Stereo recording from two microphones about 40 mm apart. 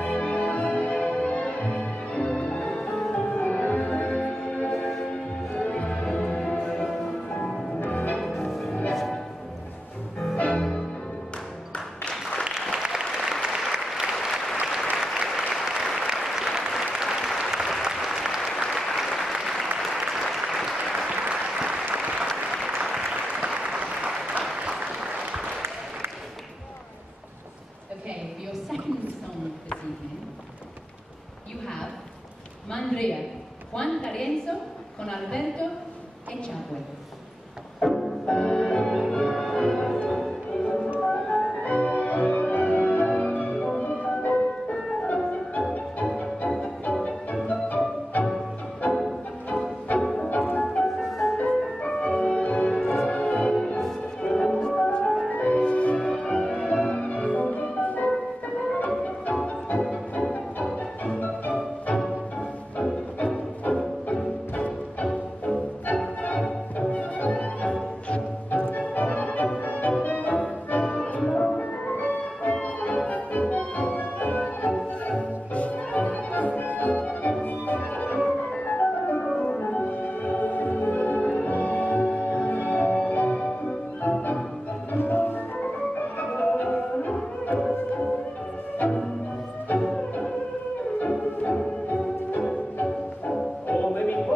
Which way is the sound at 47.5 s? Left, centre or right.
Left.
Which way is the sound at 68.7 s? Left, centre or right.
Left.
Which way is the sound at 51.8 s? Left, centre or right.
Left.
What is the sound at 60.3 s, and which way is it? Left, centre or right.
Music, left.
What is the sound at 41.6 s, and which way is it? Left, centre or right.
Music, left.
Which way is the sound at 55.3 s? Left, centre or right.
Left.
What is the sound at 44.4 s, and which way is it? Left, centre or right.
Music, centre.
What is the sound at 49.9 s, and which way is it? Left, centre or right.
Music, left.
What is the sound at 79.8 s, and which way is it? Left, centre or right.
Music, left.